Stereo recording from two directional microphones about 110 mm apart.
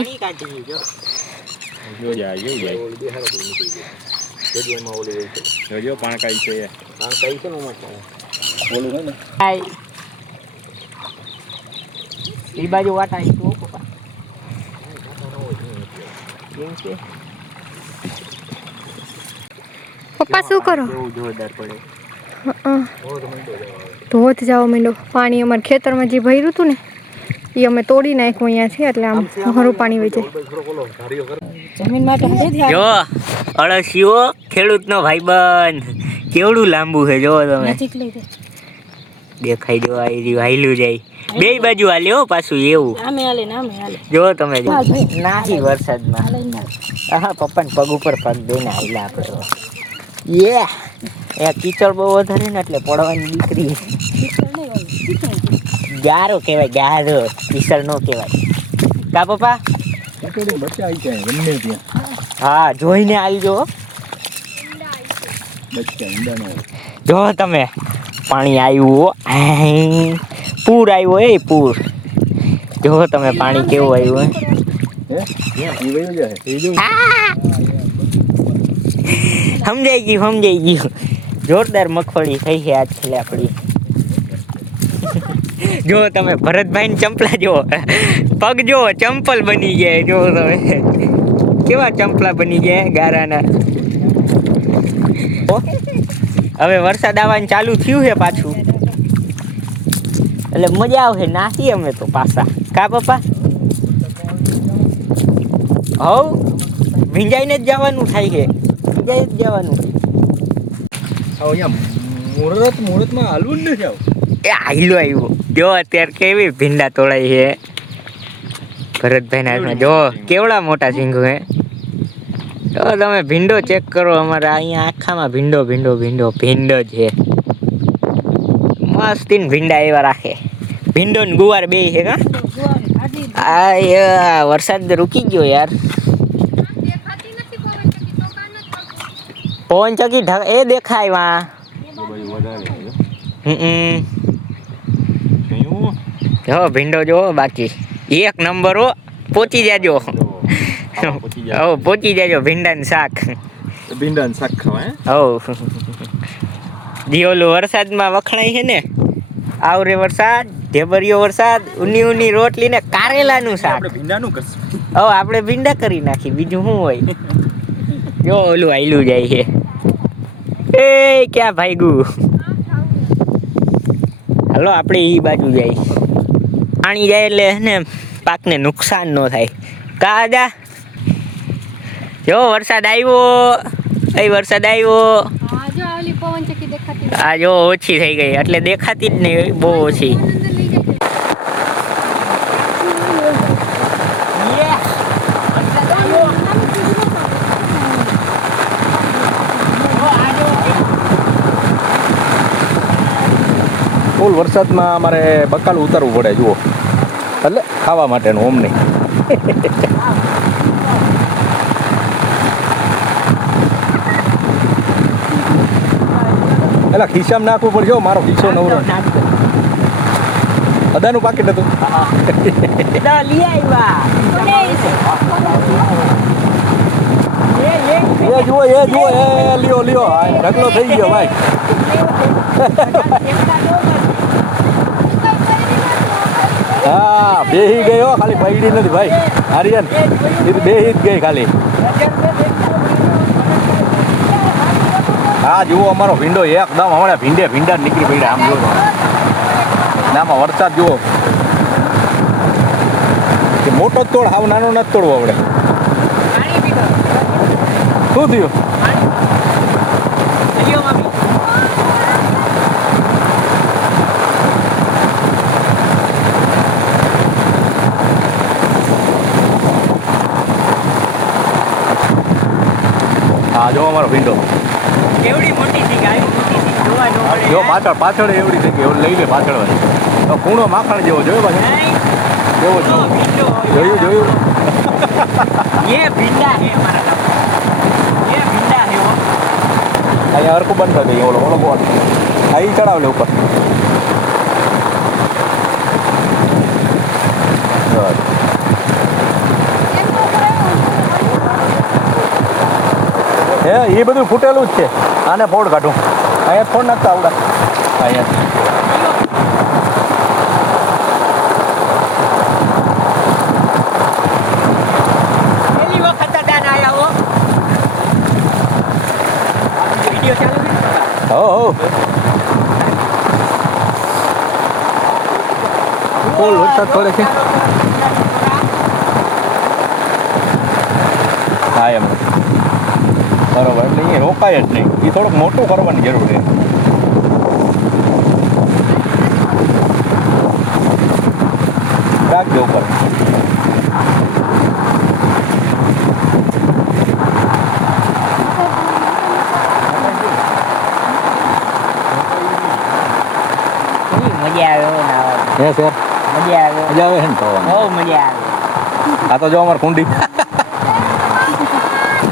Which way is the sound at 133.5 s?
5° right (ahead or behind).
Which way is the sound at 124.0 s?
35° right (ahead or behind).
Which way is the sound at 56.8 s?
35° right (ahead or behind).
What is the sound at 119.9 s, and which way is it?
Speech, centre (ahead or behind).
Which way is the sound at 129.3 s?
5° left (ahead or behind).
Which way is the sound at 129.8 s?
15° right (ahead or behind).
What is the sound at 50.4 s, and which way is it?
Speech, 30° right (ahead or behind).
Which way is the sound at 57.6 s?
15° right (ahead or behind).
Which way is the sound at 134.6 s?
15° right (ahead or behind).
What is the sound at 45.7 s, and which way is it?
Speech, 35° right (ahead or behind).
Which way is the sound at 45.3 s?
25° right (ahead or behind).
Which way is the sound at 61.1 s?
50° right (ahead or behind).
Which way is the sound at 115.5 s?
15° right (ahead or behind).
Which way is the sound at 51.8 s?
15° right (ahead or behind).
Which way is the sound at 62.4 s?
30° right (ahead or behind).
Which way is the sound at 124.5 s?
50° right (ahead or behind).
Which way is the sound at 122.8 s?
5° right (ahead or behind).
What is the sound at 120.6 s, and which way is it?
Speech, 15° right (ahead or behind).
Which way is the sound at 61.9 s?
40° right (ahead or behind).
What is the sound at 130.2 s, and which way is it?
Speech, 30° right (ahead or behind).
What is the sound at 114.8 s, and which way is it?
Speech, 30° right (ahead or behind).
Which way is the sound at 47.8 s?
15° right (ahead or behind).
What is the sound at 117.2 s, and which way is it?
Speech, 20° right (ahead or behind).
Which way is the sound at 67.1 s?
Centre (ahead or behind).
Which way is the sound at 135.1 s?
40° right (ahead or behind).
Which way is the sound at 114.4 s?
10° right (ahead or behind).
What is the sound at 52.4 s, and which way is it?
Speech, 25° right (ahead or behind).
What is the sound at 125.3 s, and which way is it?
Speech, 35° right (ahead or behind).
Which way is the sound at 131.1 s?
45° right (ahead or behind).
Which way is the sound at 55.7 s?
45° right (ahead or behind).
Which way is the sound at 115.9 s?
5° right (ahead or behind).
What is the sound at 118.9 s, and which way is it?
Speech, 15° right (ahead or behind).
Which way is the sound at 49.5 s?
35° right (ahead or behind).